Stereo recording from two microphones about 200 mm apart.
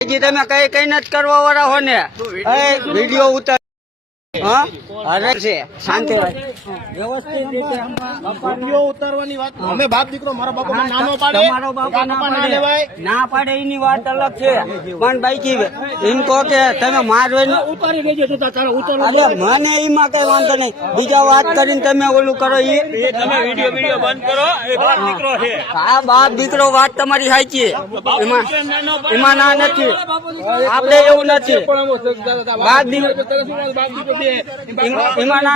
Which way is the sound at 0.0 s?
10° right (ahead or behind).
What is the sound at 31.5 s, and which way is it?
A man's voice, 30° right (ahead or behind).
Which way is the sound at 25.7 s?
20° left (ahead or behind).